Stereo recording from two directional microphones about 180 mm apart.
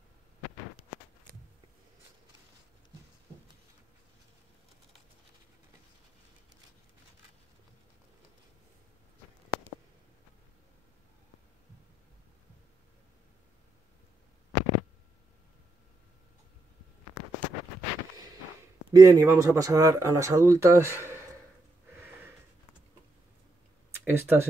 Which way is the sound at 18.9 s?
20° right (ahead or behind).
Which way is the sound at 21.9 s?
10° right (ahead or behind).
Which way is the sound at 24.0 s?
10° right (ahead or behind).